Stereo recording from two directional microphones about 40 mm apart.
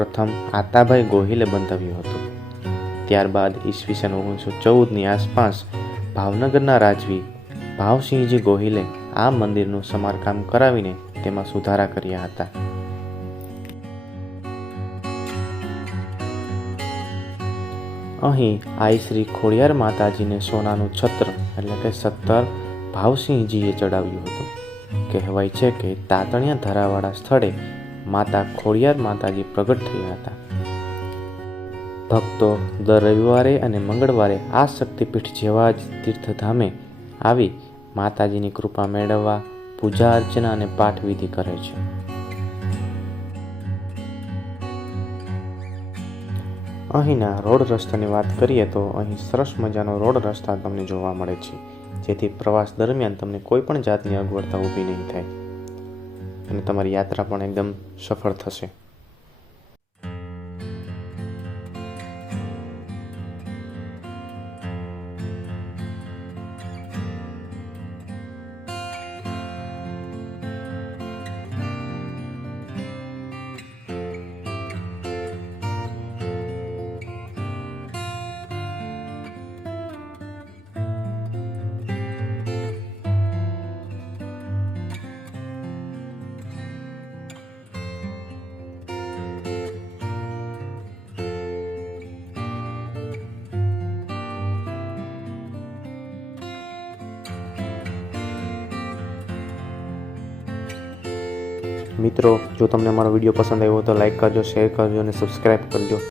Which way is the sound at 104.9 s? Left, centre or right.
Centre.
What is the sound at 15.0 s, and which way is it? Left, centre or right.
Music, centre.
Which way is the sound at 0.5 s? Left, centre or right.
Left.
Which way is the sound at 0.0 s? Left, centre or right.
Centre.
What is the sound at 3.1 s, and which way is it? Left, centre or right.
Speech, left.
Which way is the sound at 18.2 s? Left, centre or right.
Left.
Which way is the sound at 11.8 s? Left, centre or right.
Left.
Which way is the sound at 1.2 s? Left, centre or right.
Left.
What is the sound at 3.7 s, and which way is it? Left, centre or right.
Speech, left.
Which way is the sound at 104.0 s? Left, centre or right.
Left.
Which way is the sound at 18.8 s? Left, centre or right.
Left.